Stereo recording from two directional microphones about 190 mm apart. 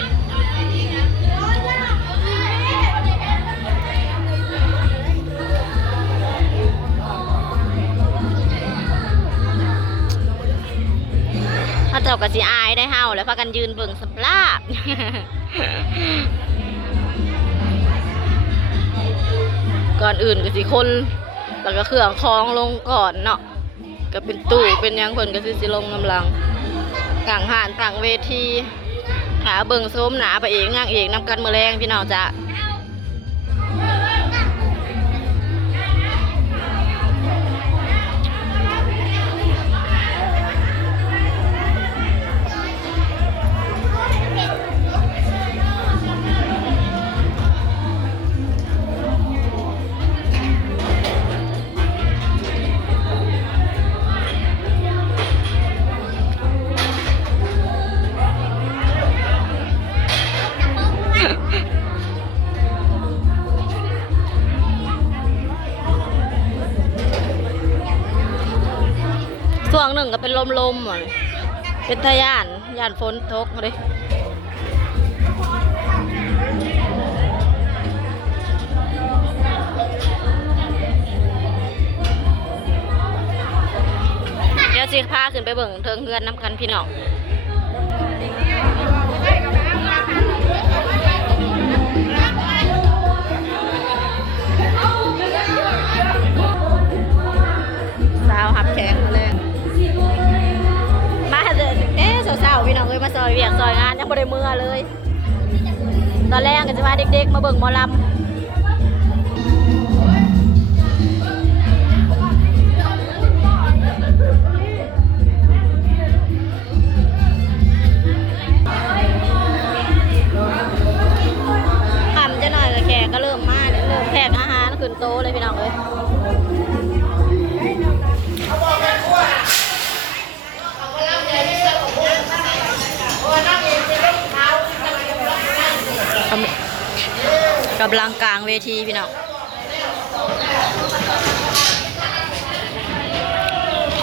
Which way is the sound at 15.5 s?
15° left (ahead or behind).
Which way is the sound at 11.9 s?
20° left (ahead or behind).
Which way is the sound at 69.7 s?
30° left (ahead or behind).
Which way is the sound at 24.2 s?
20° left (ahead or behind).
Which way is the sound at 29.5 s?
20° left (ahead or behind).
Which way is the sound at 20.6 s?
20° left (ahead or behind).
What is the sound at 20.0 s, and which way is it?
Speech, 20° left (ahead or behind).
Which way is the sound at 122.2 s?
40° left (ahead or behind).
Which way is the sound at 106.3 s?
20° left (ahead or behind).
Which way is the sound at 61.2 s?
20° left (ahead or behind).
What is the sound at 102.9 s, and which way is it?
Speech, 40° left (ahead or behind).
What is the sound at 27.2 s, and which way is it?
Speech, 25° left (ahead or behind).